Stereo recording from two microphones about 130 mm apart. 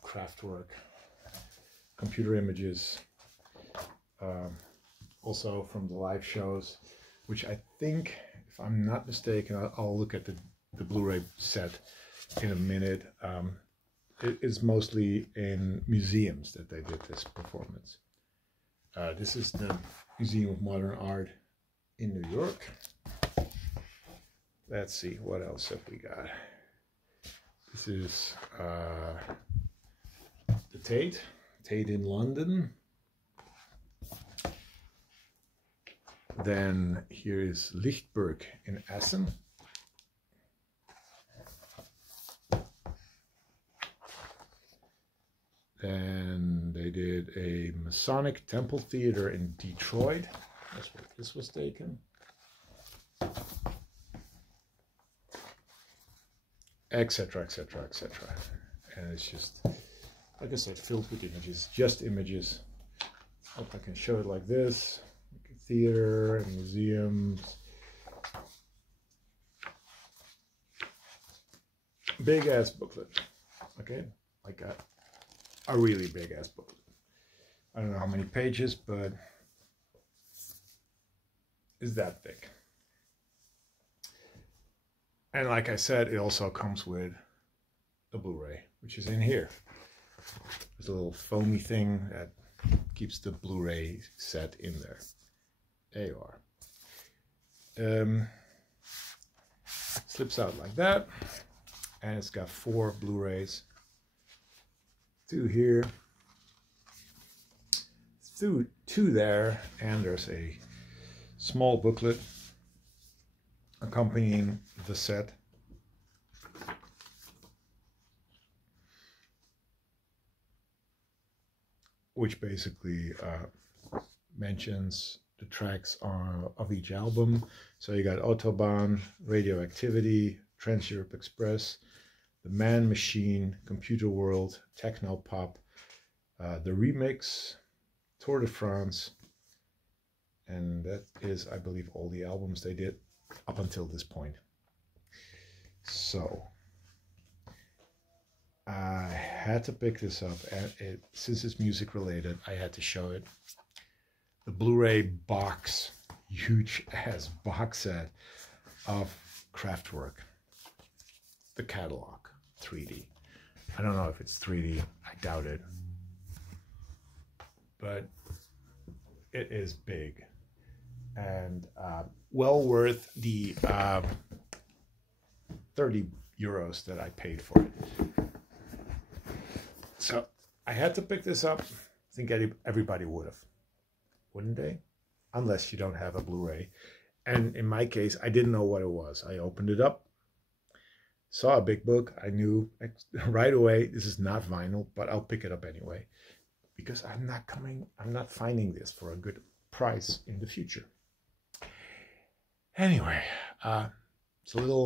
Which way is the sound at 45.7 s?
15° right (ahead or behind).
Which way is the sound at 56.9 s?
5° right (ahead or behind).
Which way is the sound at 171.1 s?
25° left (ahead or behind).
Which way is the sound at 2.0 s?
15° right (ahead or behind).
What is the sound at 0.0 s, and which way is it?
Speech, 35° right (ahead or behind).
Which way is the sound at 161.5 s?
Centre (ahead or behind).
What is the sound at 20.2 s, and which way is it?
Speech, 5° right (ahead or behind).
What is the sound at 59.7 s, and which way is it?
Speech, 25° right (ahead or behind).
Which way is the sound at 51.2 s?
30° right (ahead or behind).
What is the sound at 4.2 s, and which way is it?
Speech, 15° right (ahead or behind).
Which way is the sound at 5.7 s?
15° right (ahead or behind).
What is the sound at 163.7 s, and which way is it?
Speech, 15° left (ahead or behind).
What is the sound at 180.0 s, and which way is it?
Speech, 10° right (ahead or behind).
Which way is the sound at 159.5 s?
5° right (ahead or behind).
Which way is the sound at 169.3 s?
5° left (ahead or behind).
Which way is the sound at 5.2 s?
35° right (ahead or behind).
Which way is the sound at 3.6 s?
10° right (ahead or behind).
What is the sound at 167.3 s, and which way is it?
Music, 5° left (ahead or behind).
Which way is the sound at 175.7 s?
5° right (ahead or behind).